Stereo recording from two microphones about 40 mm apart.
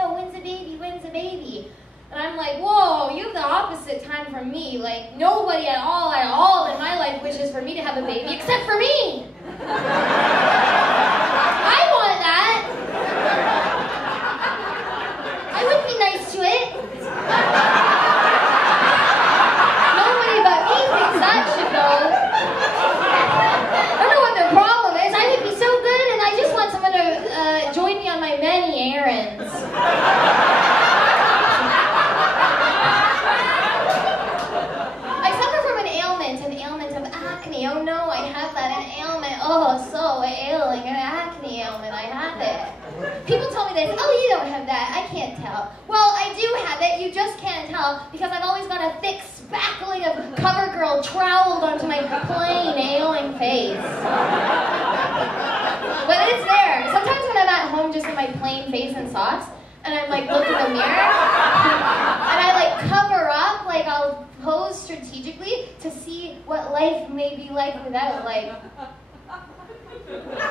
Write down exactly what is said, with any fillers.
when's a baby, when's a baby? And I'm like, whoa, you have the opposite time from me. Like, nobody at all, at all in my life wishes for me to have a baby, except for me. I want that. I would be nice to it. Nobody but me thinks that should go. I don't know what the problem is. I would be so good, and I just want someone to uh, join me on my many errands. Oh no, I have that an ailment. Oh, so ailing, an acne ailment. I have it. People tell me this. Oh, you don't have that. I can't tell. Well, I do have it. You just can't tell because I've always got a thick spackling of CoverGirl troweled onto my plain ailing face. But it's there. Sometimes when I'm at home just in my plain face and socks, and I'm like look in the mirror, and I like cover up, like I'll pose strategically to see what life may be like without, like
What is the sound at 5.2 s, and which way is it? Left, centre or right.
A woman's voice, centre.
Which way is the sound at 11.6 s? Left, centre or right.
Right.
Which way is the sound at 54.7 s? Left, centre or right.
Centre.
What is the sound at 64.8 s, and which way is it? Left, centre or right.
A woman's voice, right.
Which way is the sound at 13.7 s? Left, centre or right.
Centre.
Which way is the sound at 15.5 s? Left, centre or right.
Right.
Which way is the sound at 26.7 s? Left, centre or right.
Right.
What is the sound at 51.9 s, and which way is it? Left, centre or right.
A woman's voice, centre.